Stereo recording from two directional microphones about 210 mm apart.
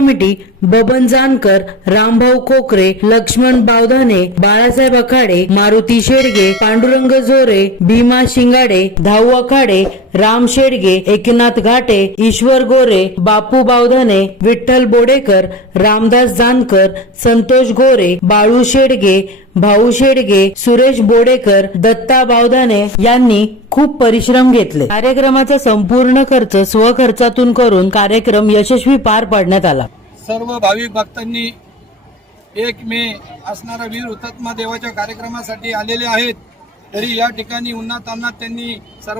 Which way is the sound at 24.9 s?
35° left (ahead or behind).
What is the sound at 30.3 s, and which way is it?
A man's voice, 10° right (ahead or behind).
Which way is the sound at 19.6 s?
35° left (ahead or behind).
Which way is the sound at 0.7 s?
50° left (ahead or behind).